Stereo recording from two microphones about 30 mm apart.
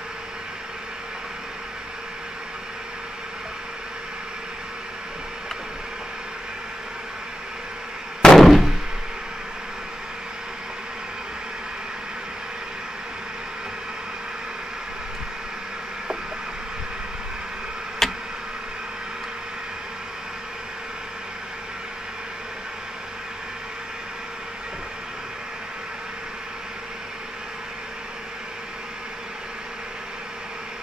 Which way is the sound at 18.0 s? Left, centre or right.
Centre.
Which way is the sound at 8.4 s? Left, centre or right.
Centre.